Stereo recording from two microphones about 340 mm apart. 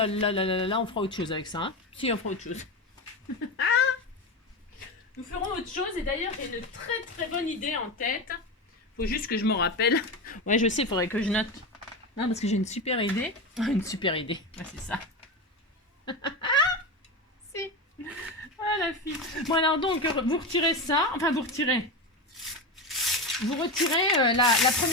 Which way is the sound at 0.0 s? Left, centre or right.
Centre.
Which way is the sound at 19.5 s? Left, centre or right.
Centre.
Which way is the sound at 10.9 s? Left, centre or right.
Centre.